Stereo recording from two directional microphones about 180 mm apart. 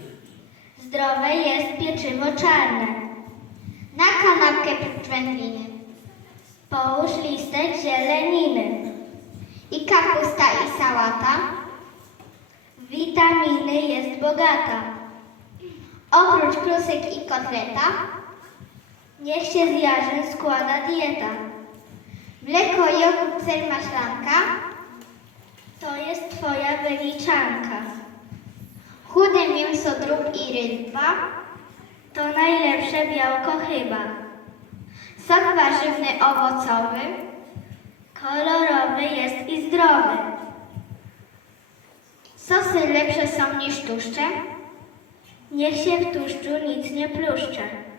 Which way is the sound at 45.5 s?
35° left (ahead or behind).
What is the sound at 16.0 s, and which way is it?
A woman's voice, 35° left (ahead or behind).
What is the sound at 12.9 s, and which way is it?
A woman's voice, 35° left (ahead or behind).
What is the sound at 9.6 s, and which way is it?
A woman's voice, 35° left (ahead or behind).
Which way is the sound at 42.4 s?
35° left (ahead or behind).